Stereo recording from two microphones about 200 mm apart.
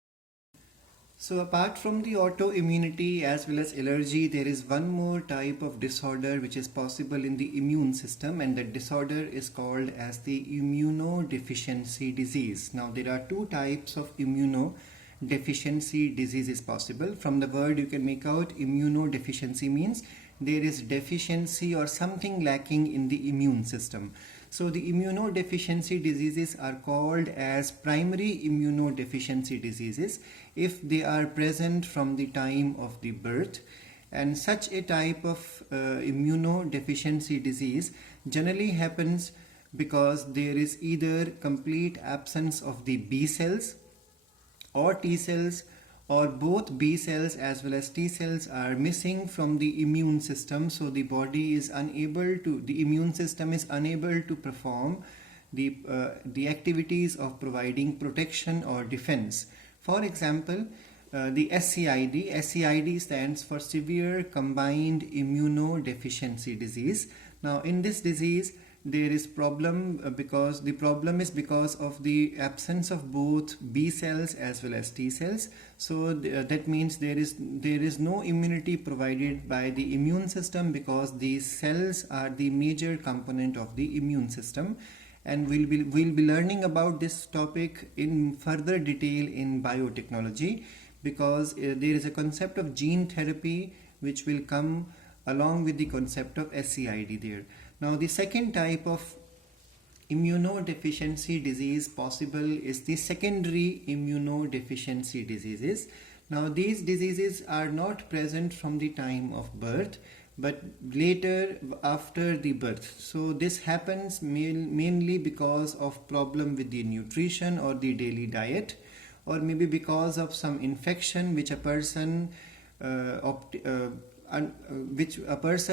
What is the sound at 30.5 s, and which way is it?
Speech, 55° right (ahead or behind).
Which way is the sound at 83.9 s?
55° right (ahead or behind).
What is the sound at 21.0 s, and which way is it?
Speech, 50° right (ahead or behind).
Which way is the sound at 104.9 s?
50° right (ahead or behind).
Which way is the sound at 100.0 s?
50° right (ahead or behind).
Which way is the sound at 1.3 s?
50° right (ahead or behind).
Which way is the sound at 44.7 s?
50° right (ahead or behind).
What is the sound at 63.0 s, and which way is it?
Speech, 50° right (ahead or behind).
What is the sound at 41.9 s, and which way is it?
Speech, 50° right (ahead or behind).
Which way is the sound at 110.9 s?
50° right (ahead or behind).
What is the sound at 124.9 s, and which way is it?
A man's voice, 50° right (ahead or behind).